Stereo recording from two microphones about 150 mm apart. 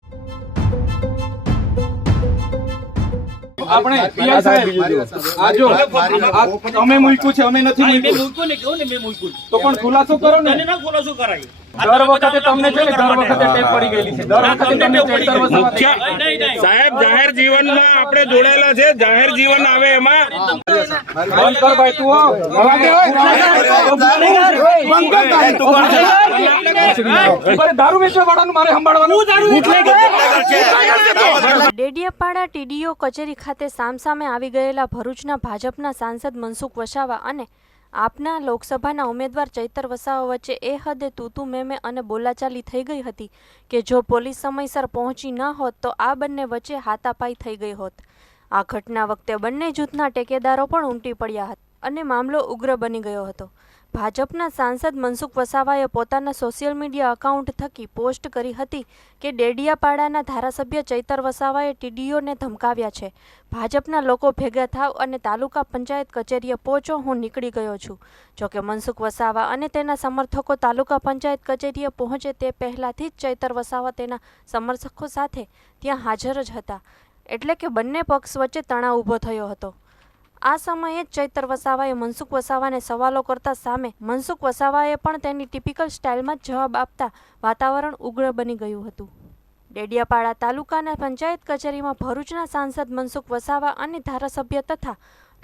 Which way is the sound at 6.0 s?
55° right (ahead or behind).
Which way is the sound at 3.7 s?
40° right (ahead or behind).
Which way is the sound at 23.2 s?
40° right (ahead or behind).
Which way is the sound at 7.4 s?
30° right (ahead or behind).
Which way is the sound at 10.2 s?
45° right (ahead or behind).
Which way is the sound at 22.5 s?
55° right (ahead or behind).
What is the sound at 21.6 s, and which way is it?
A man's voice, 45° right (ahead or behind).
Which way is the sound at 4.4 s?
20° right (ahead or behind).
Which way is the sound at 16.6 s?
65° left (ahead or behind).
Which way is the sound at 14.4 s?
10° right (ahead or behind).